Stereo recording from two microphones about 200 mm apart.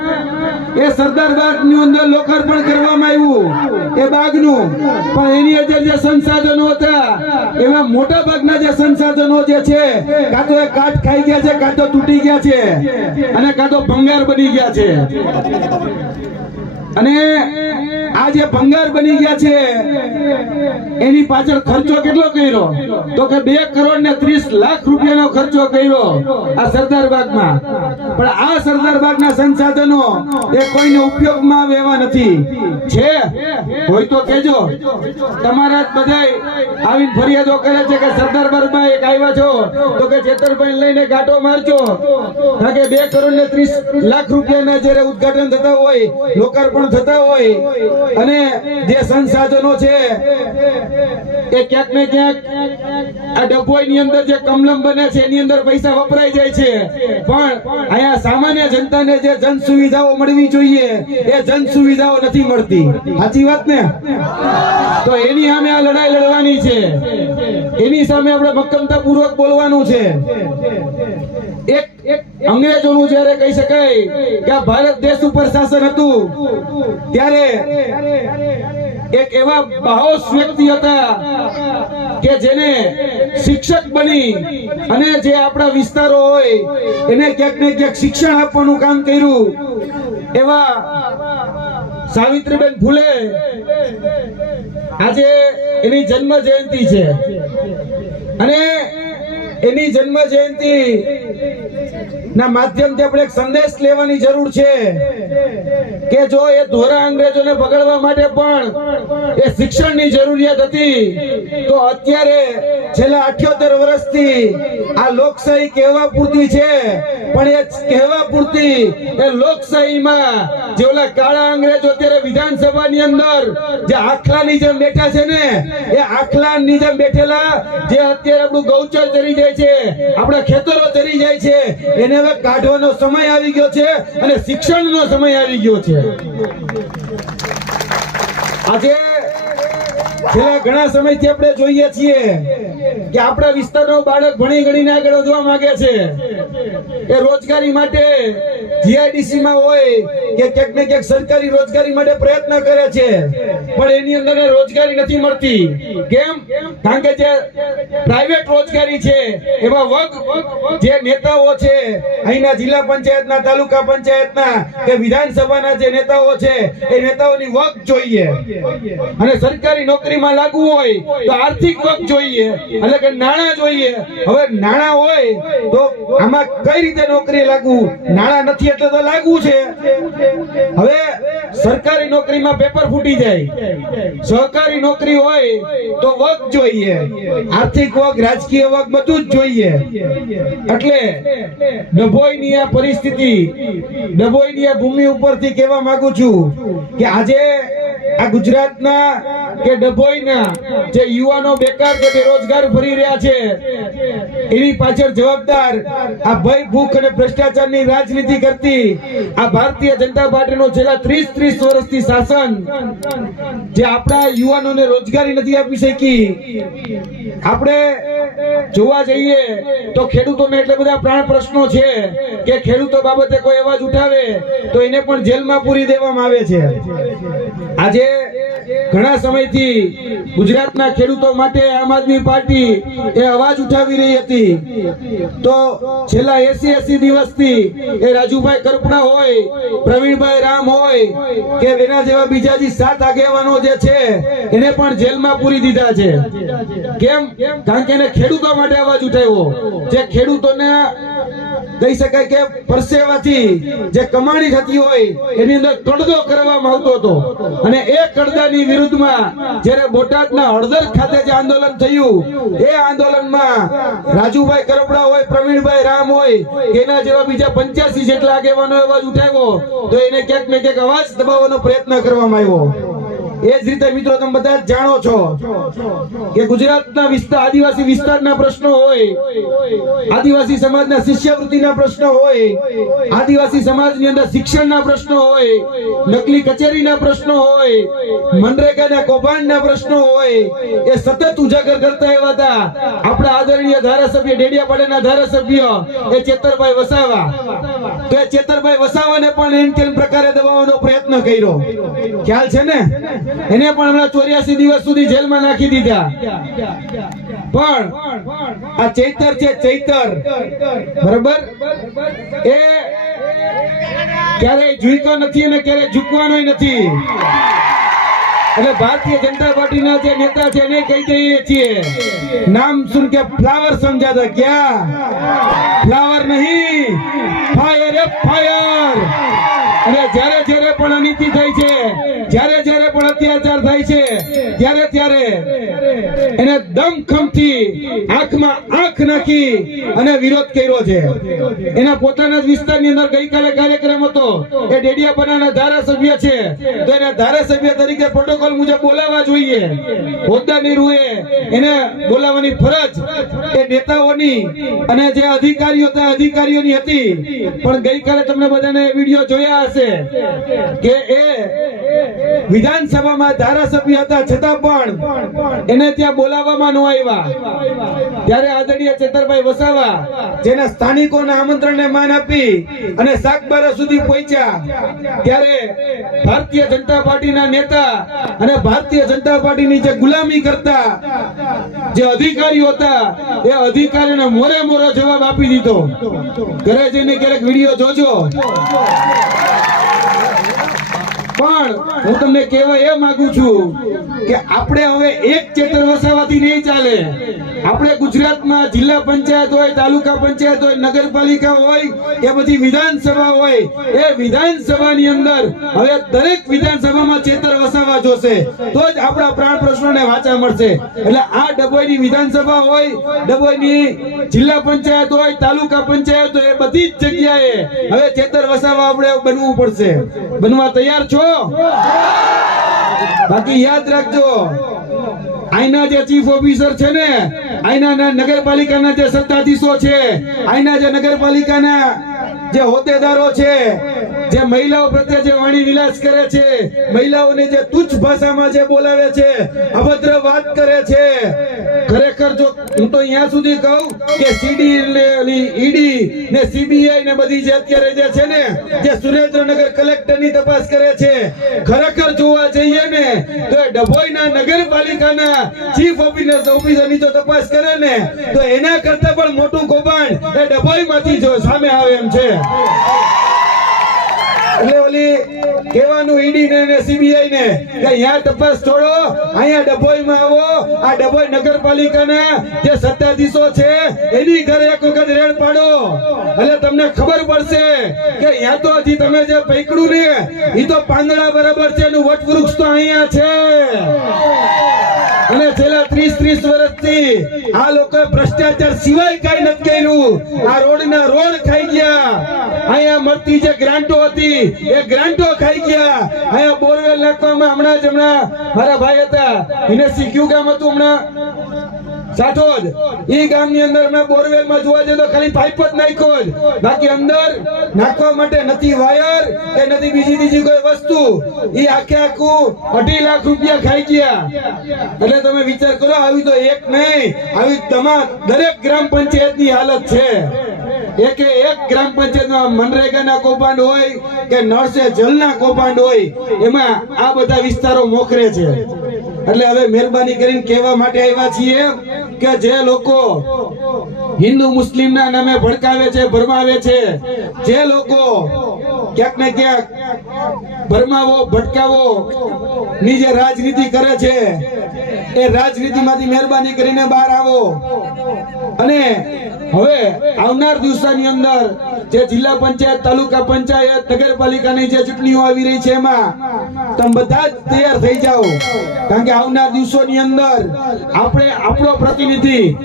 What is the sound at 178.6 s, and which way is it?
A man's voice, 65° left (ahead or behind).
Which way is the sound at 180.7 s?
65° left (ahead or behind).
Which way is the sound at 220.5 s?
60° left (ahead or behind).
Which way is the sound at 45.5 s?
50° left (ahead or behind).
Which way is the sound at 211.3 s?
60° left (ahead or behind).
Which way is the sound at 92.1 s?
50° left (ahead or behind).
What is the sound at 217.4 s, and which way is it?
Speech, 60° left (ahead or behind).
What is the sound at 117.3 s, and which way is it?
A man's voice, 55° left (ahead or behind).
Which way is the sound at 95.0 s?
50° left (ahead or behind).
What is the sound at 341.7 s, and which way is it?
Speech, 60° left (ahead or behind).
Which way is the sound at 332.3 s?
65° left (ahead or behind).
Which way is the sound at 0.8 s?
55° left (ahead or behind).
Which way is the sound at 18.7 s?
55° left (ahead or behind).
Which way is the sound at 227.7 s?
60° left (ahead or behind).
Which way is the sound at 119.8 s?
55° left (ahead or behind).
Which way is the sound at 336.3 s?
60° left (ahead or behind).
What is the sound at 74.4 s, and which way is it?
Speech, 55° left (ahead or behind).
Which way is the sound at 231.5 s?
55° left (ahead or behind).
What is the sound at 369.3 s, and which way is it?
Speech, 60° left (ahead or behind).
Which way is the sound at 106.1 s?
55° left (ahead or behind).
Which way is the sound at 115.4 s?
50° left (ahead or behind).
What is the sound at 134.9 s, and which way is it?
Speech, 55° left (ahead or behind).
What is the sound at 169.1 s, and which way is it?
A man's voice, 60° left (ahead or behind).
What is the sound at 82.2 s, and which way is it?
Speech, 50° left (ahead or behind).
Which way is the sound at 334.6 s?
60° left (ahead or behind).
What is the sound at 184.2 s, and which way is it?
A man's voice, 60° left (ahead or behind).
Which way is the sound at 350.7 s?
60° left (ahead or behind).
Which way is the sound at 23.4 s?
60° left (ahead or behind).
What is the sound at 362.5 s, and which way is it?
Speech, 60° left (ahead or behind).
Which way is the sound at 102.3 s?
55° left (ahead or behind).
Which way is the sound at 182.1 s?
60° left (ahead or behind).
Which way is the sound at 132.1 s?
55° left (ahead or behind).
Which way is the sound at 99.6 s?
55° left (ahead or behind).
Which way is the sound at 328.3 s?
60° left (ahead or behind).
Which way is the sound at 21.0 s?
55° left (ahead or behind).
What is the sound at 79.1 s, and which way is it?
Speech, 50° left (ahead or behind).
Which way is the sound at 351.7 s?
60° left (ahead or behind).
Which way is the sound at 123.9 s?
55° left (ahead or behind).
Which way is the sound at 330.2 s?
60° left (ahead or behind).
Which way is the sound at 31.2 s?
55° left (ahead or behind).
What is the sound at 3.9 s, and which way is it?
Speech, 50° left (ahead or behind).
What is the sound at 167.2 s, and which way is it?
A man's voice, 60° left (ahead or behind).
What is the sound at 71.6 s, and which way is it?
A man's voice, 55° left (ahead or behind).